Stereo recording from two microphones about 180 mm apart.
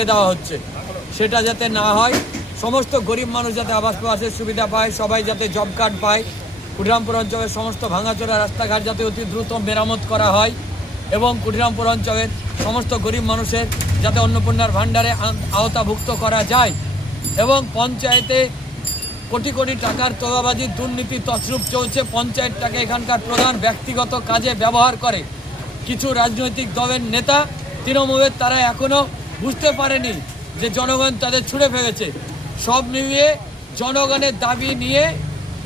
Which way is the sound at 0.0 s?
30° left (ahead or behind).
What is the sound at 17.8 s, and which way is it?
A man's voice, 25° left (ahead or behind).